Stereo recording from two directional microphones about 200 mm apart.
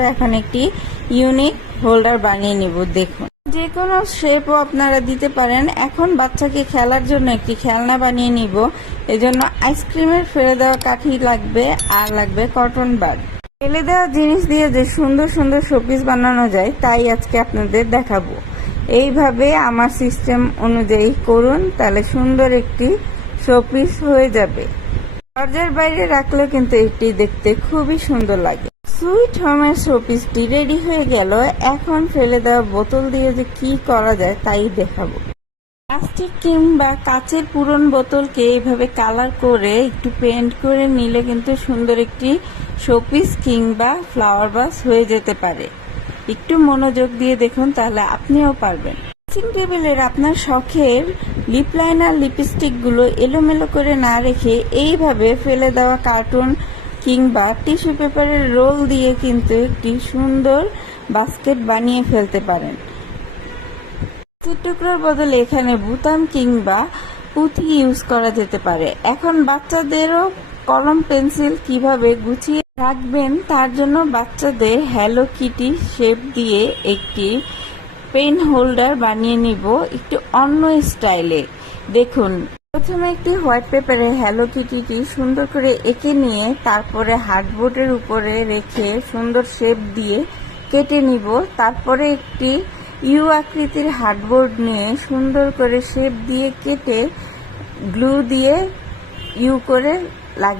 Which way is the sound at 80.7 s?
25° left (ahead or behind).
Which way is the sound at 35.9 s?
35° left (ahead or behind).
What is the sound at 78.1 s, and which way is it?
Speech, 30° left (ahead or behind).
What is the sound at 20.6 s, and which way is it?
A woman's voice, 5° left (ahead or behind).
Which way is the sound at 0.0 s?
25° left (ahead or behind).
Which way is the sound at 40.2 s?
30° left (ahead or behind).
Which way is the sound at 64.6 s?
25° left (ahead or behind).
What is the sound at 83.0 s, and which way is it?
A woman's voice, 20° left (ahead or behind).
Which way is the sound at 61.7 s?
30° left (ahead or behind).